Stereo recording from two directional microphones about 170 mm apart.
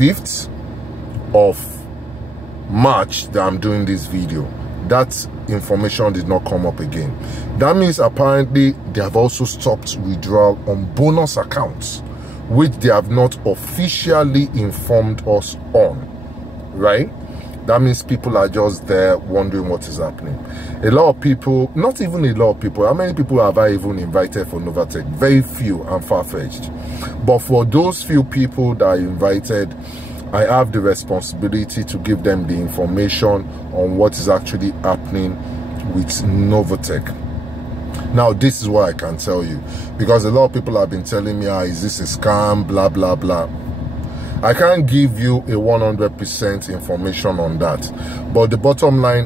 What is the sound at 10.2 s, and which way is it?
Speech, 15° right (ahead or behind).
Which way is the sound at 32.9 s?
10° right (ahead or behind).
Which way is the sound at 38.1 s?
10° right (ahead or behind).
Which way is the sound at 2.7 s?
10° right (ahead or behind).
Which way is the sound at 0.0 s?
15° right (ahead or behind).